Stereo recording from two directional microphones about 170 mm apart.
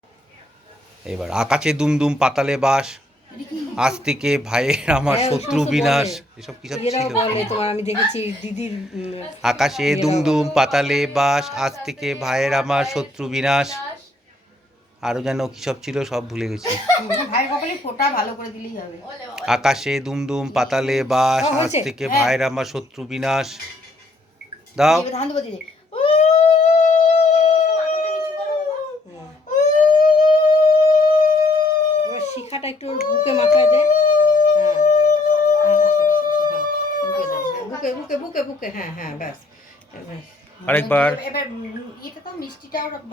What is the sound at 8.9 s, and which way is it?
Speech, centre (ahead or behind).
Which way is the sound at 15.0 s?
5° right (ahead or behind).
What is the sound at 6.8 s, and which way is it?
A woman's voice, 40° left (ahead or behind).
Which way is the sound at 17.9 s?
60° left (ahead or behind).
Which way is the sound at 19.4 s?
5° right (ahead or behind).